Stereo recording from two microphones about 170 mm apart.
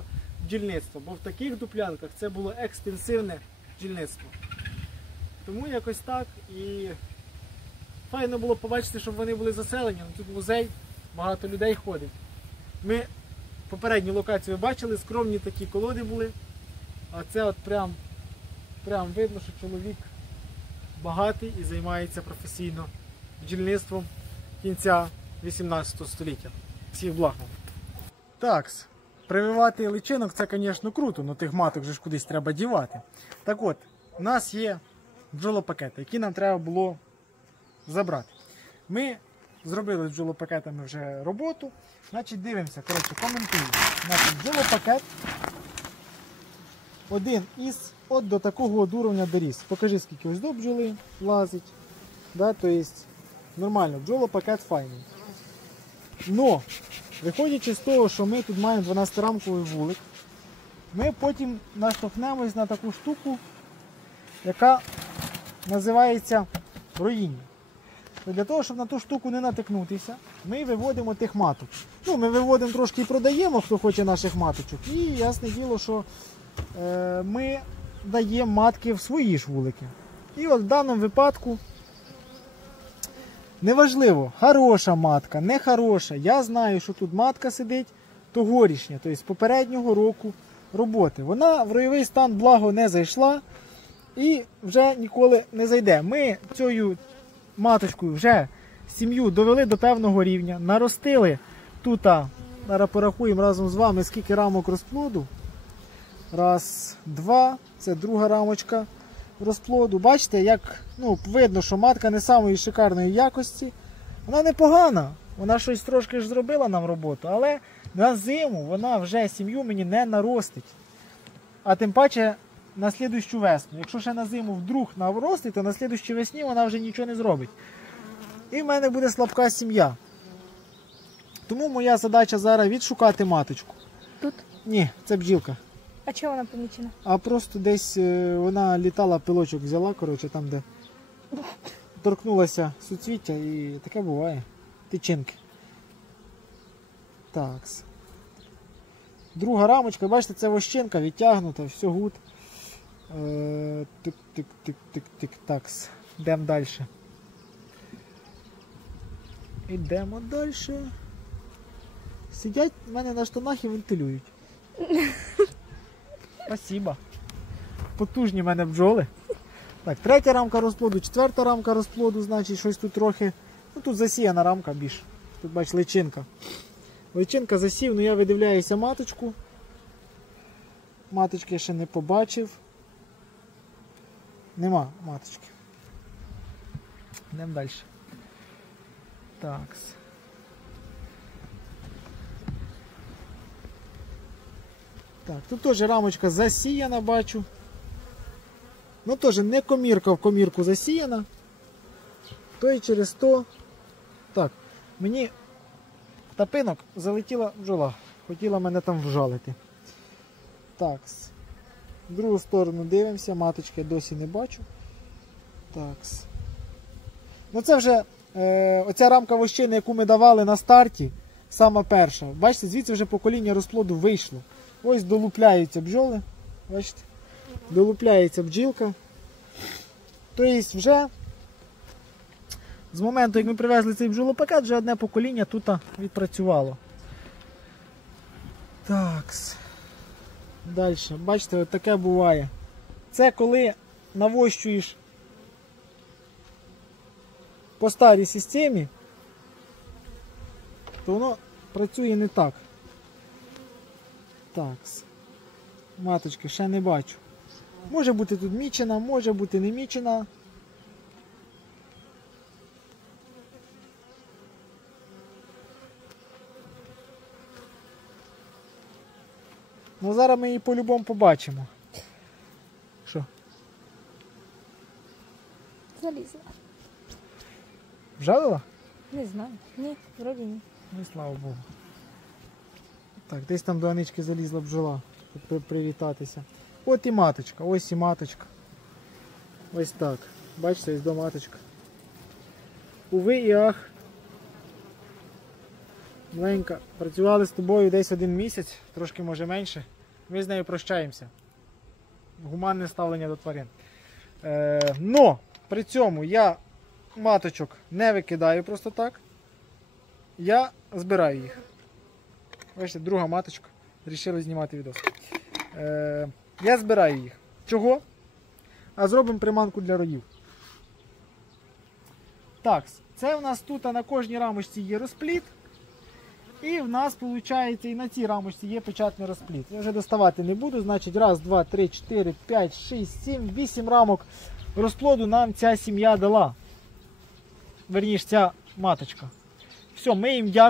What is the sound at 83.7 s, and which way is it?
Speech, 25° left (ahead or behind).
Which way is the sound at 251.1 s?
40° left (ahead or behind).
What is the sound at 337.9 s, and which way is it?
Speech, centre (ahead or behind).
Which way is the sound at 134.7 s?
15° left (ahead or behind).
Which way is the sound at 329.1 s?
20° left (ahead or behind).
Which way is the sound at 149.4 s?
25° left (ahead or behind).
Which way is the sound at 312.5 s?
10° right (ahead or behind).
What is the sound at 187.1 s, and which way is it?
Speech, 10° left (ahead or behind).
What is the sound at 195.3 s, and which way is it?
Speech, 30° left (ahead or behind).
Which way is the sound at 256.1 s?
30° left (ahead or behind).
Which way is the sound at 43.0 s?
Centre (ahead or behind).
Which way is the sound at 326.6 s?
5° right (ahead or behind).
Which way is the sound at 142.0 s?
25° left (ahead or behind).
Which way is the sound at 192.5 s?
10° left (ahead or behind).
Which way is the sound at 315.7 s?
10° left (ahead or behind).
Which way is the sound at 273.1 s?
20° right (ahead or behind).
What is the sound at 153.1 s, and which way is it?
Mantra, 40° left (ahead or behind).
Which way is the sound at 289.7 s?
10° left (ahead or behind).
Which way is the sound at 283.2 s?
20° left (ahead or behind).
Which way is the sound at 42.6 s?
15° left (ahead or behind).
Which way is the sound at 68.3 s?
15° left (ahead or behind).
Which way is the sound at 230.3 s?
30° left (ahead or behind).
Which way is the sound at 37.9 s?
15° left (ahead or behind).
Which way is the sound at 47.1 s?
30° left (ahead or behind).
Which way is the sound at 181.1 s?
25° left (ahead or behind).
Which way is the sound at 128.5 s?
15° left (ahead or behind).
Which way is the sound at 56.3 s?
30° left (ahead or behind).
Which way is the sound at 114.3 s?
20° left (ahead or behind).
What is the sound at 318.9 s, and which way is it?
Speech, 25° left (ahead or behind).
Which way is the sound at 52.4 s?
20° left (ahead or behind).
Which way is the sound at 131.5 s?
15° left (ahead or behind).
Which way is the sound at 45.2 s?
10° left (ahead or behind).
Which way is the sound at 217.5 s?
25° left (ahead or behind).